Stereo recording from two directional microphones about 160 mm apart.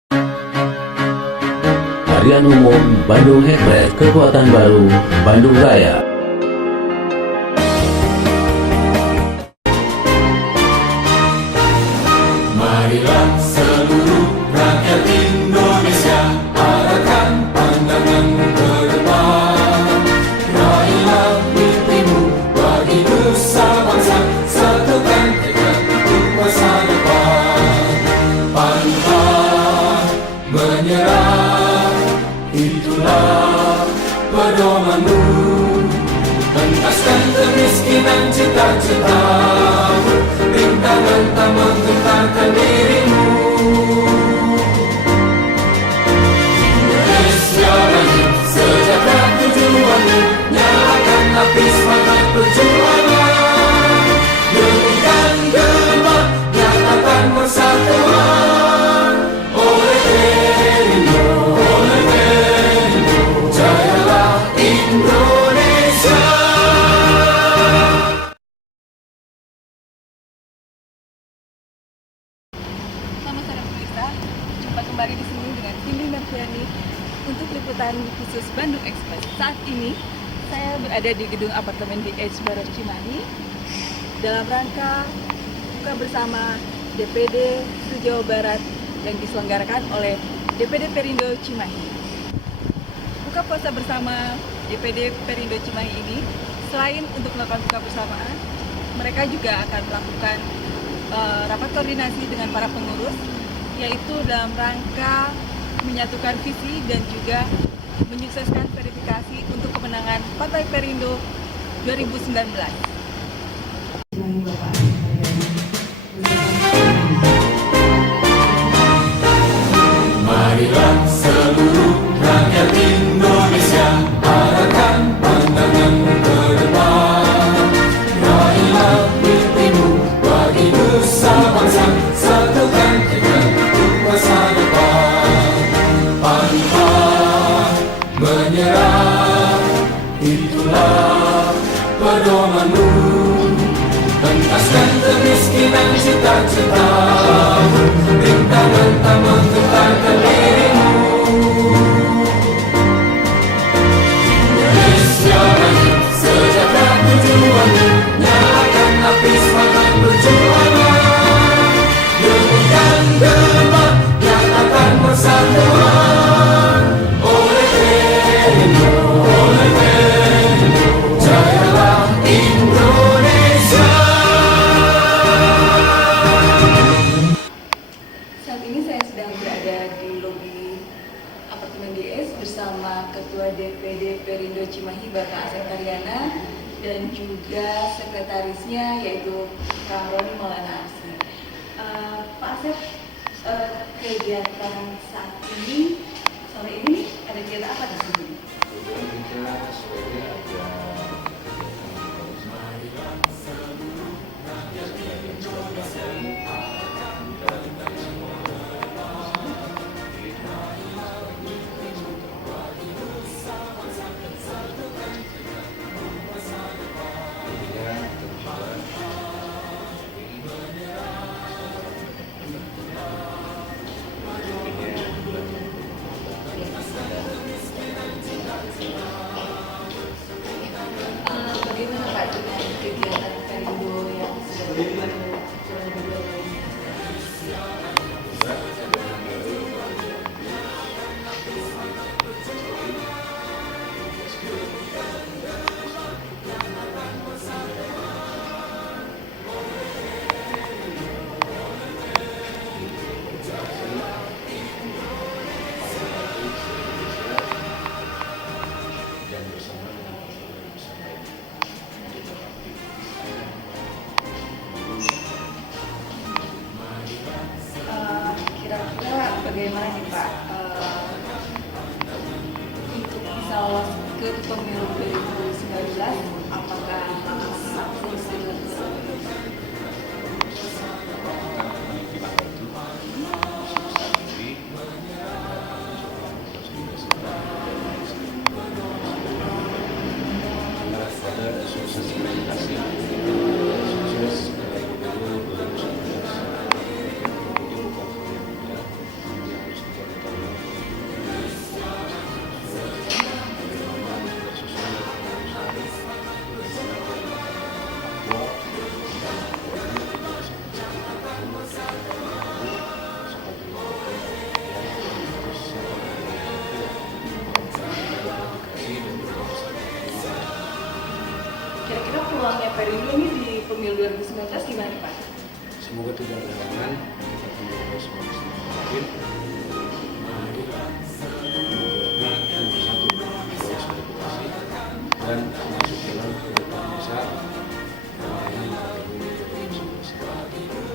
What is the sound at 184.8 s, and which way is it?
A woman's voice, 35° left (ahead or behind).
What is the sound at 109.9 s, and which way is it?
Speech, 35° left (ahead or behind).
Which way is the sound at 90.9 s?
35° left (ahead or behind).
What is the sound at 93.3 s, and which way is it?
Speech, 35° left (ahead or behind).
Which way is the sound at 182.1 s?
35° left (ahead or behind).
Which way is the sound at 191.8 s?
35° left (ahead or behind).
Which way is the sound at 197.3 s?
30° left (ahead or behind).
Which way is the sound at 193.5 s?
35° left (ahead or behind).